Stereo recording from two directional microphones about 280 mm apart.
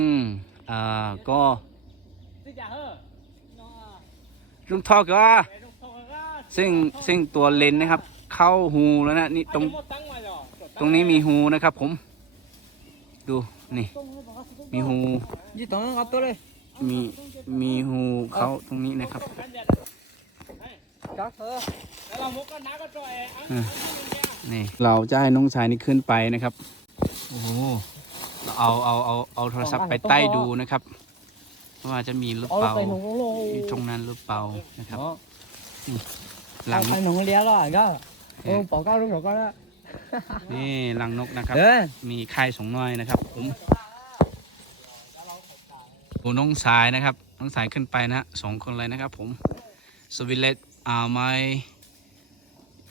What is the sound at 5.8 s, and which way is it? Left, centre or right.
Snake, left.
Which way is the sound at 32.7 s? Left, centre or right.
Centre.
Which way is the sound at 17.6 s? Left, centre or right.
Centre.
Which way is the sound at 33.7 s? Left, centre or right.
Centre.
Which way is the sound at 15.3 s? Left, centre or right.
Left.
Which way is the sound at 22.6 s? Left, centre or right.
Left.